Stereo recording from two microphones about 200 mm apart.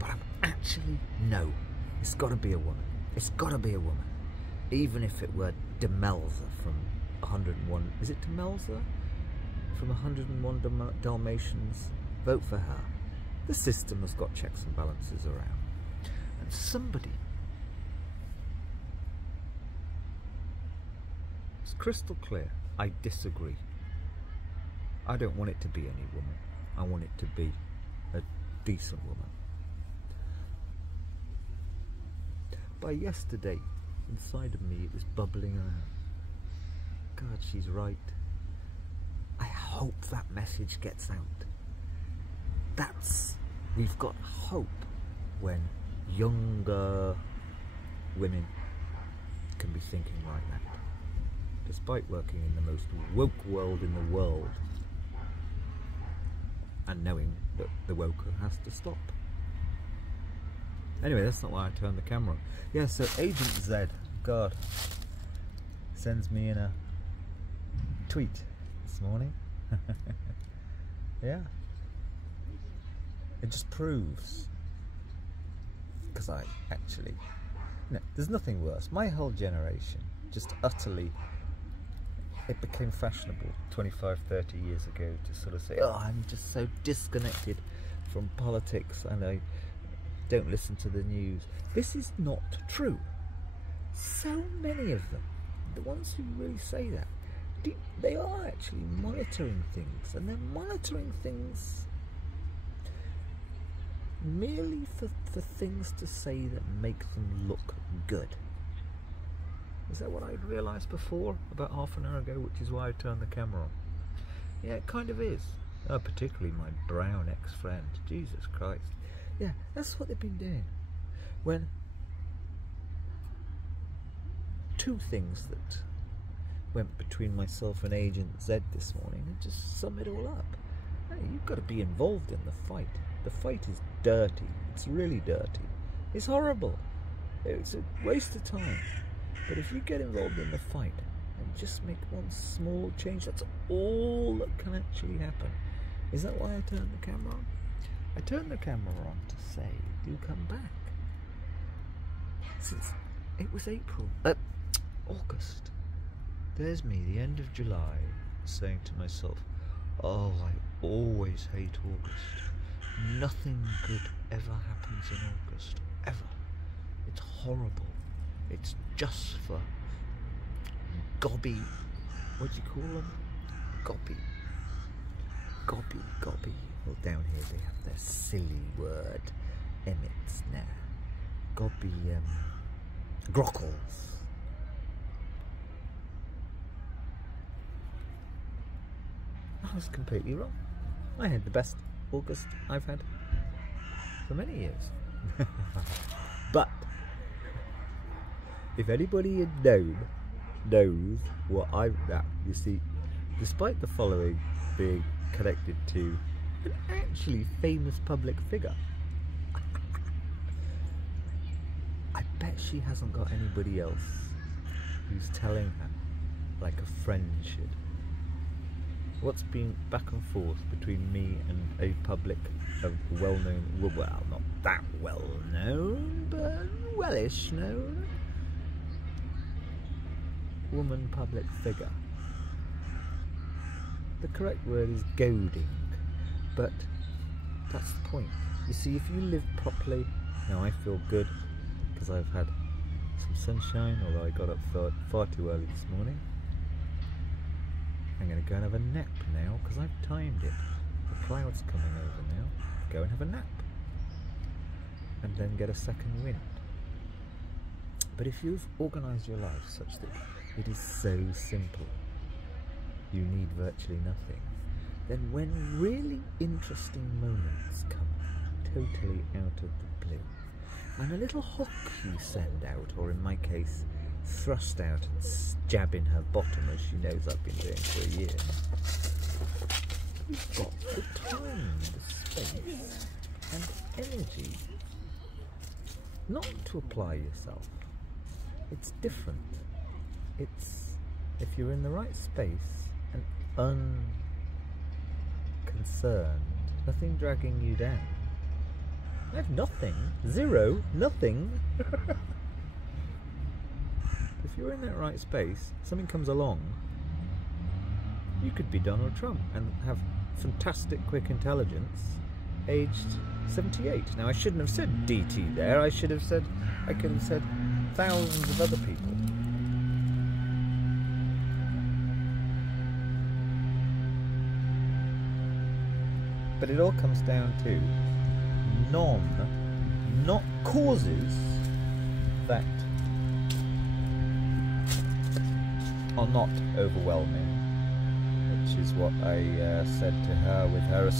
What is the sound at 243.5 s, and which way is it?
Speech, 10° right (ahead or behind).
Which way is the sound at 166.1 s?
Centre (ahead or behind).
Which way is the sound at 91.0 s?
5° right (ahead or behind).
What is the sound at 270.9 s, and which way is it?
Speech, 10° right (ahead or behind).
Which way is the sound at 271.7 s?
30° right (ahead or behind).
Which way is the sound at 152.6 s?
10° right (ahead or behind).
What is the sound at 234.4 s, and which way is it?
Speech, 10° right (ahead or behind).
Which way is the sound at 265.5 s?
30° right (ahead or behind).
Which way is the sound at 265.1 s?
10° right (ahead or behind).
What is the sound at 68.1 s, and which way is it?
Speech, 15° right (ahead or behind).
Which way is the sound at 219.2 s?
10° right (ahead or behind).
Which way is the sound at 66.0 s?
15° right (ahead or behind).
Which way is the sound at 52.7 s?
10° right (ahead or behind).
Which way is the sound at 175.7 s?
10° right (ahead or behind).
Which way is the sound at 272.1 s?
10° right (ahead or behind).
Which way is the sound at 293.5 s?
10° right (ahead or behind).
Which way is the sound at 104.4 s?
10° right (ahead or behind).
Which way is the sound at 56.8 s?
10° right (ahead or behind).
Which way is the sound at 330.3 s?
15° right (ahead or behind).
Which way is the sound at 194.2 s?
10° right (ahead or behind).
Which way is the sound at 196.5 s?
10° right (ahead or behind).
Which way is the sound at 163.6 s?
30° right (ahead or behind).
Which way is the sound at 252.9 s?
10° right (ahead or behind).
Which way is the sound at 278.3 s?
25° left (ahead or behind).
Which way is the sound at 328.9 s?
15° right (ahead or behind).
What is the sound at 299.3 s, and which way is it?
Speech, 10° right (ahead or behind).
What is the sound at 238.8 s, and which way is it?
Speech, 10° right (ahead or behind).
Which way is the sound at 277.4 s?
35° left (ahead or behind).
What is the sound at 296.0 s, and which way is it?
Speech, 10° right (ahead or behind).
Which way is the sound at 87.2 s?
10° left (ahead or behind).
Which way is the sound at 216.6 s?
10° right (ahead or behind).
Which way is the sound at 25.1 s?
5° right (ahead or behind).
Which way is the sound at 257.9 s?
10° right (ahead or behind).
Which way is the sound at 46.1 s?
10° right (ahead or behind).